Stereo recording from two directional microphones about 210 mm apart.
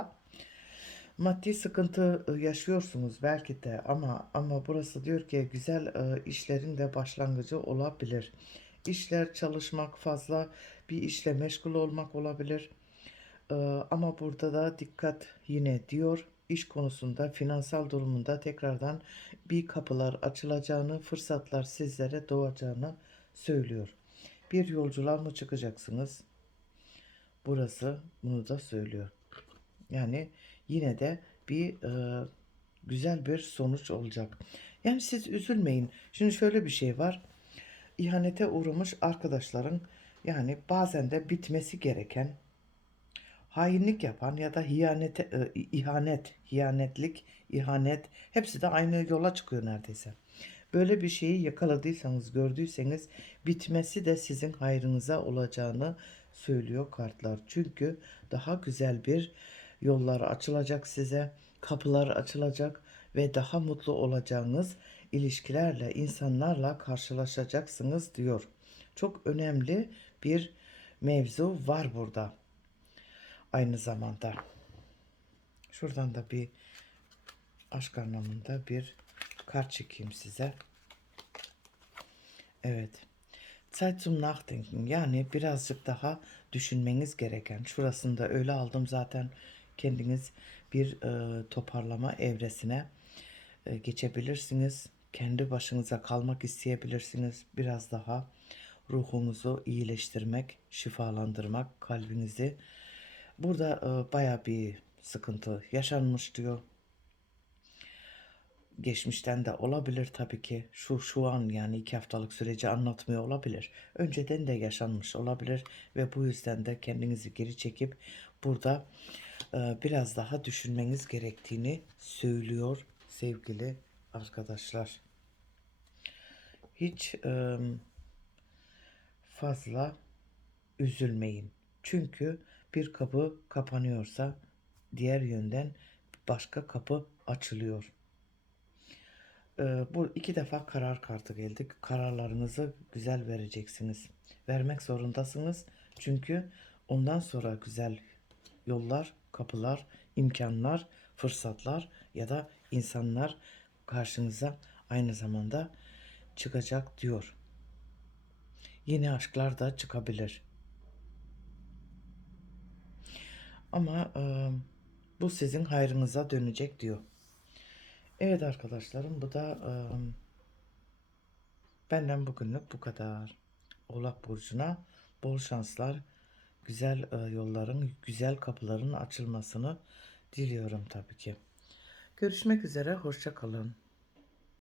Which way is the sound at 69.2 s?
35° left (ahead or behind).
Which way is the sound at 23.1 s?
40° left (ahead or behind).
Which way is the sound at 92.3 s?
35° left (ahead or behind).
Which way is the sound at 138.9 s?
45° left (ahead or behind).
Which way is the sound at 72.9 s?
30° left (ahead or behind).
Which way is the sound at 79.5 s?
35° left (ahead or behind).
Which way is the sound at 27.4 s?
35° left (ahead or behind).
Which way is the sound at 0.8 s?
40° left (ahead or behind).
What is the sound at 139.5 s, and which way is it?
Speech, 40° left (ahead or behind).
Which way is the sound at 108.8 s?
35° left (ahead or behind).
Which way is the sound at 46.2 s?
35° left (ahead or behind).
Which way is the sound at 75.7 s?
35° left (ahead or behind).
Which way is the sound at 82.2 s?
35° left (ahead or behind).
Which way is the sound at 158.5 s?
35° left (ahead or behind).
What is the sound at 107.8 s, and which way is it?
Whispering, 35° left (ahead or behind).